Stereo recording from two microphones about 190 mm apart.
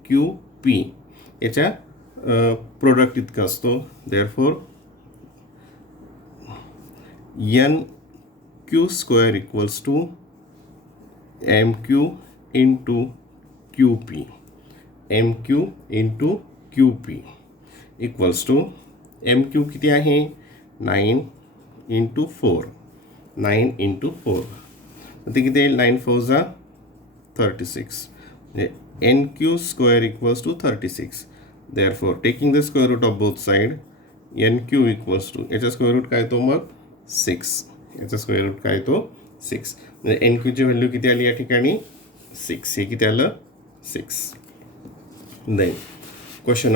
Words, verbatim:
Q P याच्या product इतका असतो. Therefore N Q square equals to M Q into Q P, M Q into Q P equals to M Q किती आहे nine into four, nine into four ते किती येईल nine four जा thirty six म्हणजे N Q square equals to thirty six. Therefore taking the square route of both side N Q equals to याचा square route काय तो मग six, याचा स्क्वेअर रूट काय तो सिक्स म्हणजे एन क्यूची व्हॅल्यू किती आली या ठिकाणी सिक्स, हे किती आलं सिक्स. Then question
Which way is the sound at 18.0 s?
55° left (ahead or behind).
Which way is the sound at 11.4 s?
55° left (ahead or behind).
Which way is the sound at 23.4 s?
55° left (ahead or behind).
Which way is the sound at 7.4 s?
55° left (ahead or behind).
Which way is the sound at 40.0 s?
50° left (ahead or behind).